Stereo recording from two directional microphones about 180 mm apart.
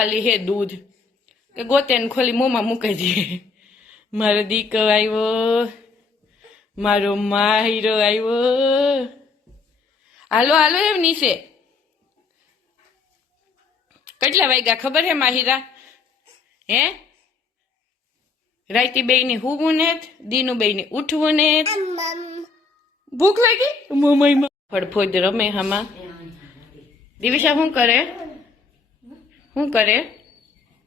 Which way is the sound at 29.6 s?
10° right (ahead or behind).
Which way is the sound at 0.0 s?
5° right (ahead or behind).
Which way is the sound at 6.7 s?
5° right (ahead or behind).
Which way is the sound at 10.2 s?
5° right (ahead or behind).